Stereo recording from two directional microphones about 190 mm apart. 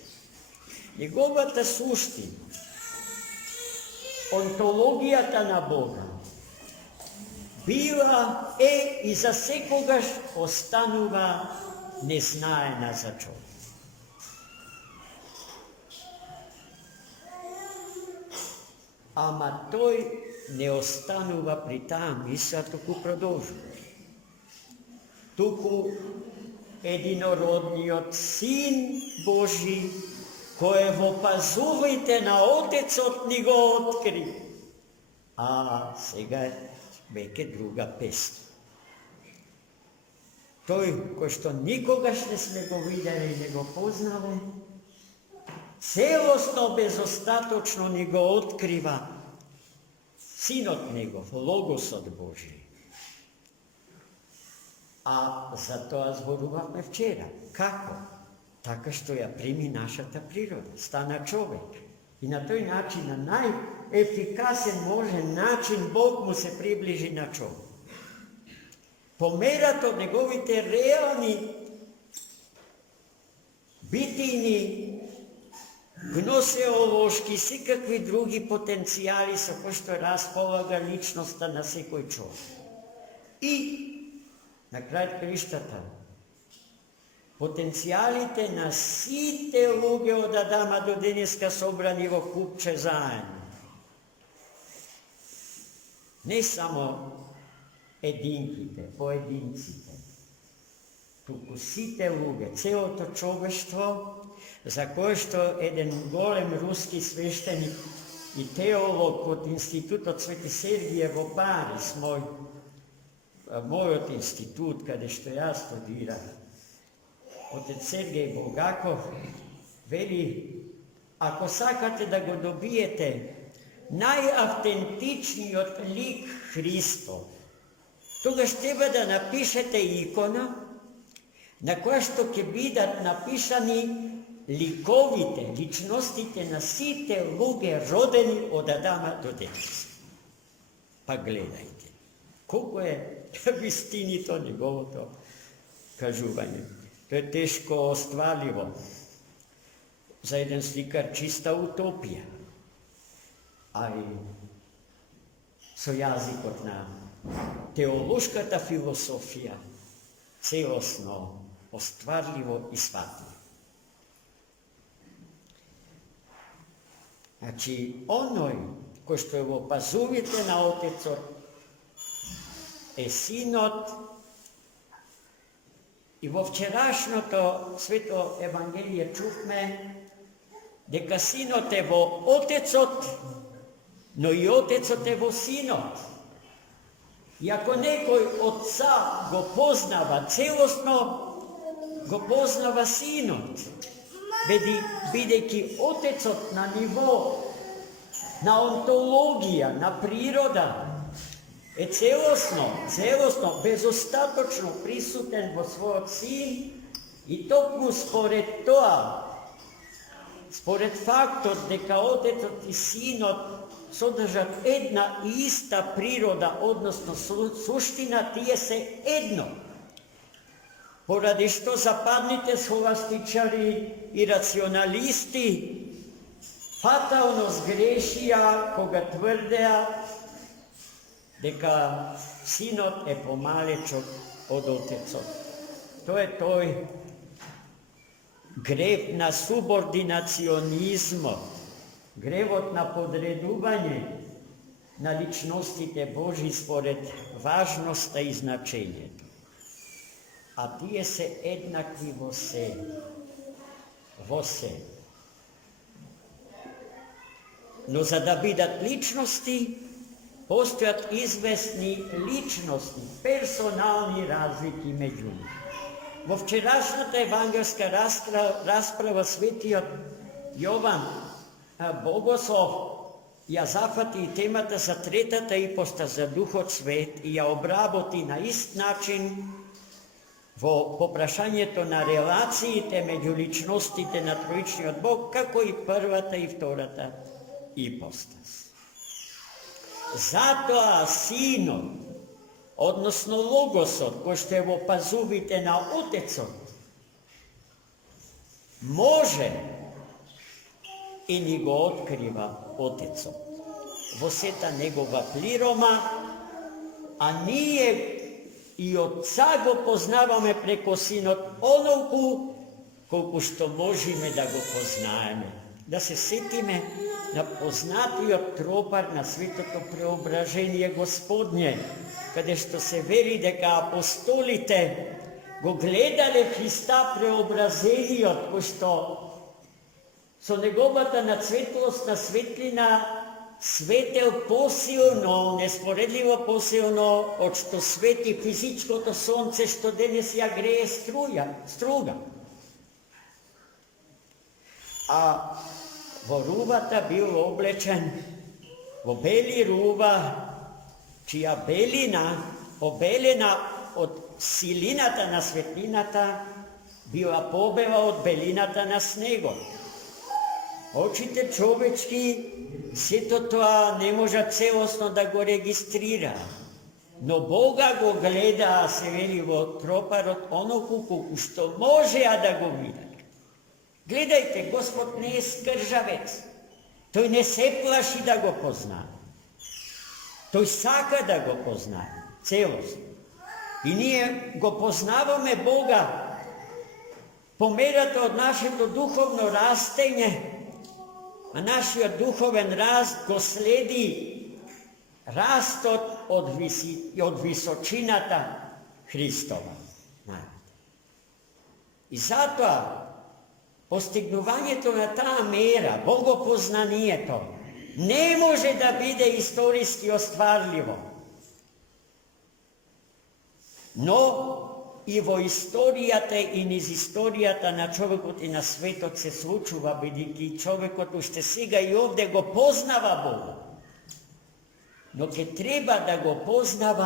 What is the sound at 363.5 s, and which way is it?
A man's voice, 55° left (ahead or behind).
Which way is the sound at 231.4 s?
60° left (ahead or behind).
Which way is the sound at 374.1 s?
50° left (ahead or behind).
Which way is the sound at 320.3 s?
55° left (ahead or behind).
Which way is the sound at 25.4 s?
60° left (ahead or behind).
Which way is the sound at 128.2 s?
60° left (ahead or behind).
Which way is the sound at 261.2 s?
55° left (ahead or behind).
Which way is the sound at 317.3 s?
55° left (ahead or behind).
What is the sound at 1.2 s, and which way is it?
Speech, 60° left (ahead or behind).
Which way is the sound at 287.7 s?
55° left (ahead or behind).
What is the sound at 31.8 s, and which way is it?
Speech, 60° left (ahead or behind).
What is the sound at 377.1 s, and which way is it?
A man's voice, 55° left (ahead or behind).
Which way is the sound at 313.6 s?
55° left (ahead or behind).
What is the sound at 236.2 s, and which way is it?
A man's voice, 60° left (ahead or behind).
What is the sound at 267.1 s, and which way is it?
A man's voice, 60° left (ahead or behind).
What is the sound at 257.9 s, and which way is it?
A man's voice, 55° left (ahead or behind).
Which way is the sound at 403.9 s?
50° left (ahead or behind).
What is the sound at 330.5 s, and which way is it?
A man's voice, 55° left (ahead or behind).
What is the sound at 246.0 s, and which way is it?
A man's voice, 60° left (ahead or behind).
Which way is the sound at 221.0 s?
55° left (ahead or behind).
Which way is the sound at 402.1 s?
55° left (ahead or behind).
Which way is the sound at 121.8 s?
60° left (ahead or behind).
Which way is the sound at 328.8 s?
55° left (ahead or behind).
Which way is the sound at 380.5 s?
50° left (ahead or behind).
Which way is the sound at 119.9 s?
60° left (ahead or behind).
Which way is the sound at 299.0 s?
55° left (ahead or behind).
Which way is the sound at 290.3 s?
55° left (ahead or behind).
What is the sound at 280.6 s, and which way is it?
A man's voice, 55° left (ahead or behind).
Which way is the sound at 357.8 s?
55° left (ahead or behind).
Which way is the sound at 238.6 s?
55° left (ahead or behind).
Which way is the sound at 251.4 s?
55° left (ahead or behind).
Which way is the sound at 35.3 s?
60° left (ahead or behind).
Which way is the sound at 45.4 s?
60° left (ahead or behind).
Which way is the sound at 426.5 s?
55° left (ahead or behind).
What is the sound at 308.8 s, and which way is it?
A man's voice, 55° left (ahead or behind).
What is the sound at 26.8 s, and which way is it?
Speech, 60° left (ahead or behind).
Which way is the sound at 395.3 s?
55° left (ahead or behind).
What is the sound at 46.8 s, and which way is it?
Speech, 60° left (ahead or behind).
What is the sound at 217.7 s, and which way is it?
A man's voice, 55° left (ahead or behind).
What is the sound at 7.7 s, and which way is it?
Speech, 60° left (ahead or behind).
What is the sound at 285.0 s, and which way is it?
A man's voice, 55° left (ahead or behind).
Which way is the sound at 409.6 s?
55° left (ahead or behind).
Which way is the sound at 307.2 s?
55° left (ahead or behind).